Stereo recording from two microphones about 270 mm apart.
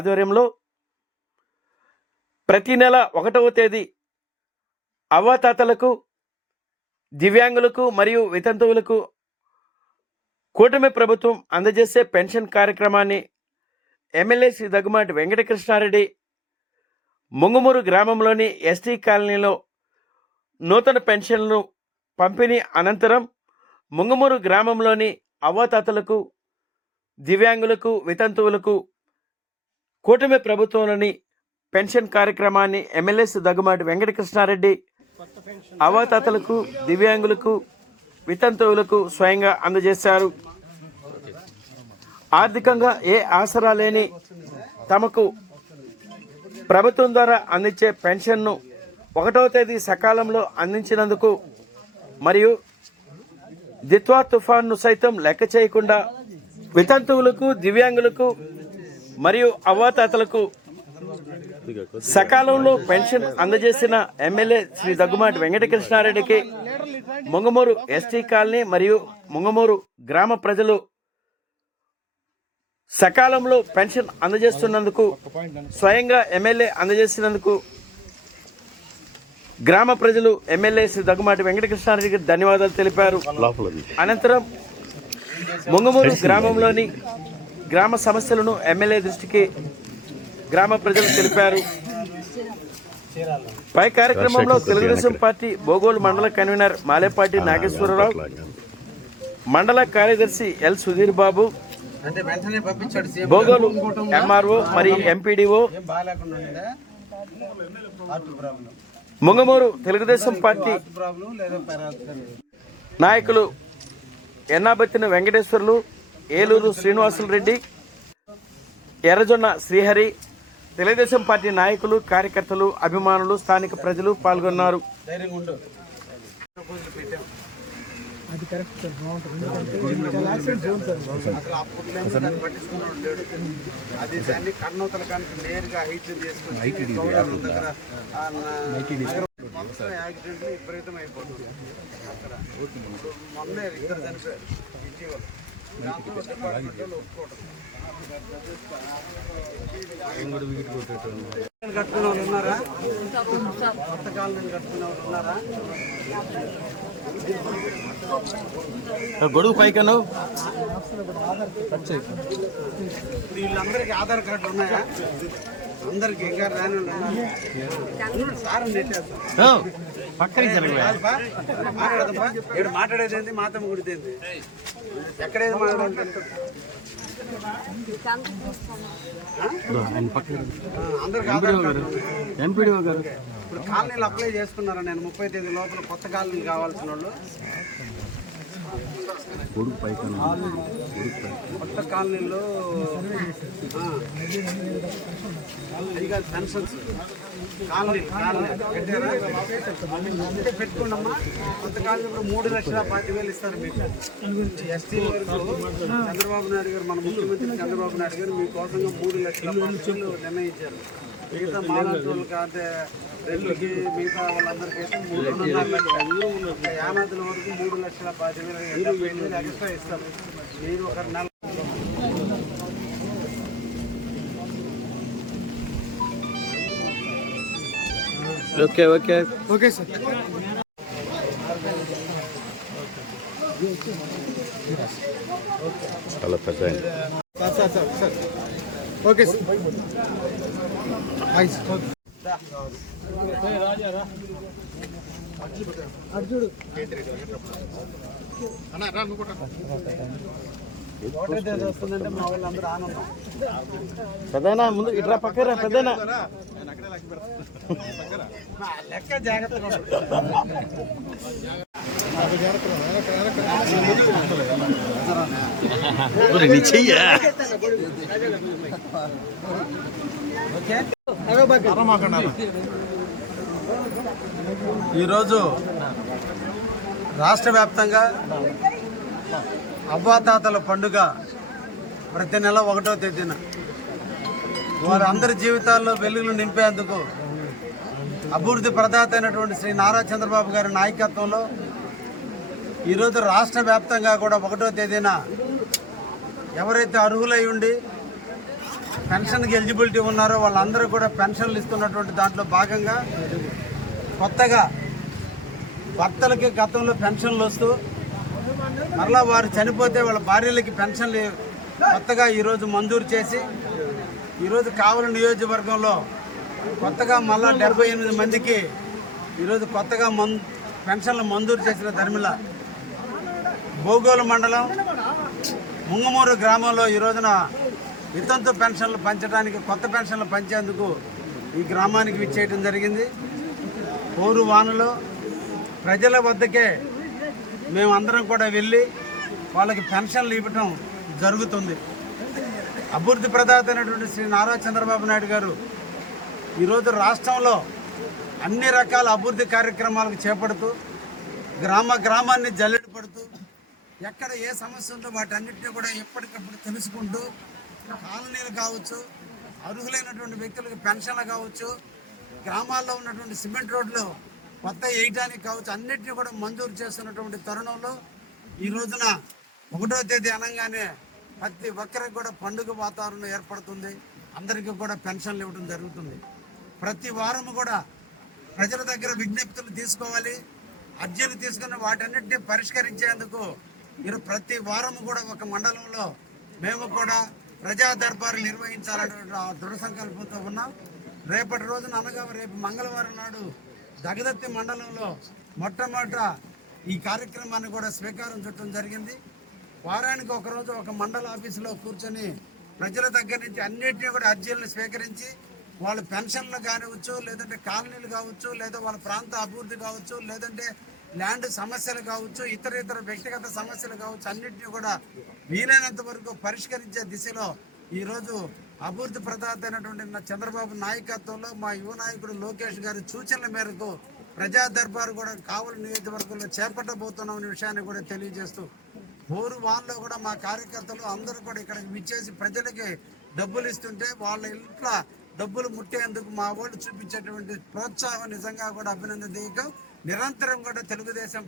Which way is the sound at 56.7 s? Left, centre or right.
Centre.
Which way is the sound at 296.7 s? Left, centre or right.
Centre.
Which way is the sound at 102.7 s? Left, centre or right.
Centre.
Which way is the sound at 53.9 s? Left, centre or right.
Centre.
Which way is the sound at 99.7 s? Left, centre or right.
Centre.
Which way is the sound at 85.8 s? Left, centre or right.
Centre.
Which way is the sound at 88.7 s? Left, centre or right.
Centre.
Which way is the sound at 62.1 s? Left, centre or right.
Left.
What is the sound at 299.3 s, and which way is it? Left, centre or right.
A man's voice, centre.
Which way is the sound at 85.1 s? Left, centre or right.
Centre.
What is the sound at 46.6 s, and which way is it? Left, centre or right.
Speech, centre.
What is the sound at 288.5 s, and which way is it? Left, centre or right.
A man's voice, centre.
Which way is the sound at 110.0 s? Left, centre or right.
Centre.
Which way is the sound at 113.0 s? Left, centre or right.
Centre.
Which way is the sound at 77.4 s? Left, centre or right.
Centre.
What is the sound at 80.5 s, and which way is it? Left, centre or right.
Speech, centre.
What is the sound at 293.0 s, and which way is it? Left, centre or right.
A man's voice, centre.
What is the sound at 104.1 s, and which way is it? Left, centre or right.
Speech, centre.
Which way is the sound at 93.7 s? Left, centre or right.
Centre.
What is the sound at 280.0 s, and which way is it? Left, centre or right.
A man's voice, centre.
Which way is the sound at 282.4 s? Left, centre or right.
Centre.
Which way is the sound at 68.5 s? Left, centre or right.
Centre.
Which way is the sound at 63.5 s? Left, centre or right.
Centre.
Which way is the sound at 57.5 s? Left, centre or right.
Centre.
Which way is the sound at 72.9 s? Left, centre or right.
Centre.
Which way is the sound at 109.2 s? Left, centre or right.
Centre.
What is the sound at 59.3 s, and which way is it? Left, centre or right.
Speech, centre.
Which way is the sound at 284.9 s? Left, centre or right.
Centre.